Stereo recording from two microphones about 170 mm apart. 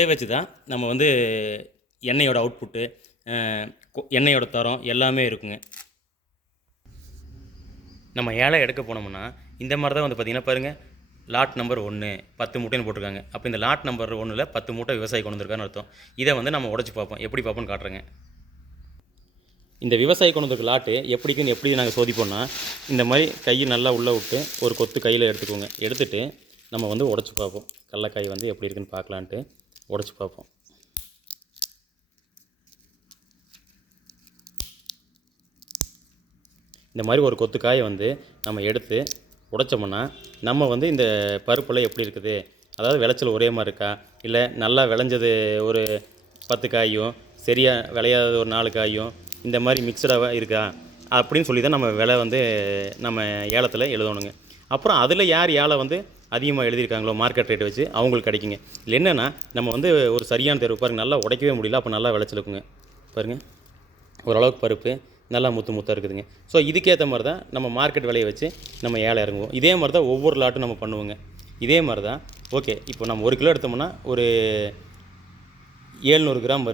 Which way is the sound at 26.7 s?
25° right (ahead or behind).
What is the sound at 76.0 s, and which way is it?
Speech, 25° right (ahead or behind).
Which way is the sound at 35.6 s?
25° left (ahead or behind).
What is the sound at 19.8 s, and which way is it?
Speech, 30° right (ahead or behind).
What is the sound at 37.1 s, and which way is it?
Speech, 25° right (ahead or behind).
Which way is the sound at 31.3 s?
10° left (ahead or behind).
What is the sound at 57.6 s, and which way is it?
A man's voice, 25° right (ahead or behind).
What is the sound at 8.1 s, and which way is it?
A man's voice, 5° left (ahead or behind).